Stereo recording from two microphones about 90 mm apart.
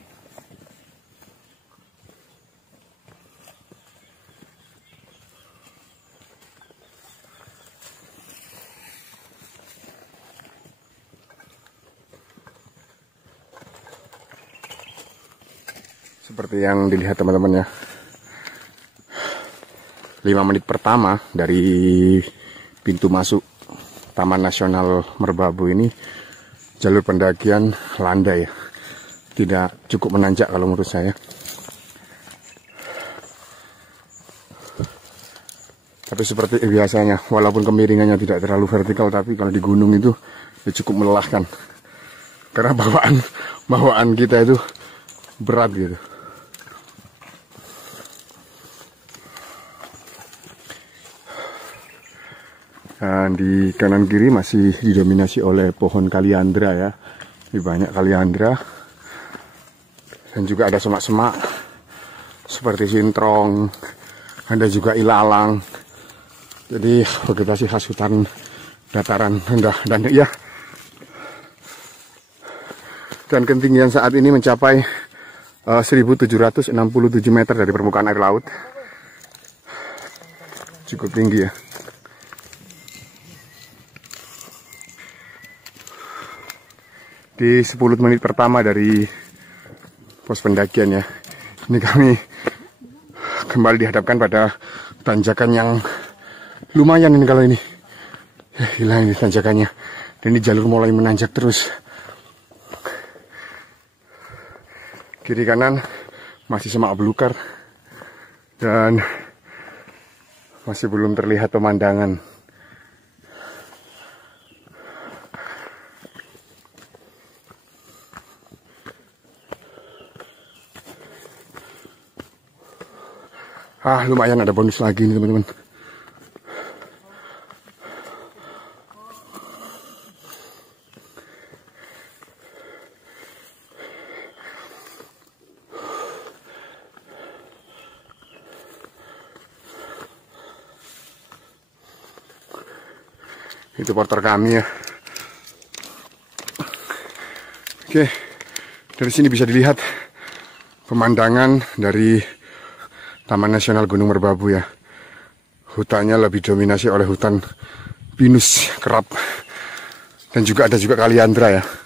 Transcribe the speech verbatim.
Seperti yang dilihat teman-teman ya, lima menit pertama dari pintu masuk Taman Nasional Merbabu ini jalur pendakian landai ya, tidak cukup menanjak kalau menurut saya. Tapi seperti biasanya, walaupun kemiringannya tidak terlalu vertikal, tapi kalau di gunung itu ya cukup melelahkan karena bawaan bawaan kita itu berat gitu. Dan di kanan kiri masih didominasi oleh pohon kaliandra ya. Ini banyak kaliandra. Dan juga ada semak-semak seperti sintrong. Ada juga ilalang. Jadi vegetasi khas hutan dataran rendah. Dan ya, dan ketinggian saat ini mencapai uh, seribu tujuh ratus enam puluh tujuh meter dari permukaan air laut. Cukup tinggi ya. Di sepuluh menit pertama dari pos pendakian ya, ini kami kembali dihadapkan pada tanjakan yang lumayan ini kalau ini. Ya, hilang ini tanjakannya. Dan ini jalur mulai menanjak terus. Kiri kanan masih semak belukar dan masih belum terlihat pemandangan. Ah, lumayan ada bonus lagi nih teman-teman. Itu porter kami ya. Oke, dari sini bisa dilihat pemandangan dari Taman Nasional Gunung Merbabu ya. Hutannya lebih dominasi oleh hutan pinus kerap. Dan juga ada juga kaliandra ya.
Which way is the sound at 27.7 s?
80° right.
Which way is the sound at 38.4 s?
40° right (ahead or behind).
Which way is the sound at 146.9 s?
5° right (ahead or behind).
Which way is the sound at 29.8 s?
80° right.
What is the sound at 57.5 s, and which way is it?
Speech, 45° right (ahead or behind).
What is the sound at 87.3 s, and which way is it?
Speech, 30° right (ahead or behind).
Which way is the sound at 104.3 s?
25° right (ahead or behind).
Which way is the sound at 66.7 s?
80° right.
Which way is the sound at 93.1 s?
45° right (ahead or behind).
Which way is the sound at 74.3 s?
25° right (ahead or behind).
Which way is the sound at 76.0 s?
35° right (ahead or behind).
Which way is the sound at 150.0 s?
Centre (ahead or behind).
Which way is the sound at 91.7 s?
35° right (ahead or behind).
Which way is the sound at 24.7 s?
65° right (ahead or behind).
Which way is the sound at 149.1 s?
5° left (ahead or behind).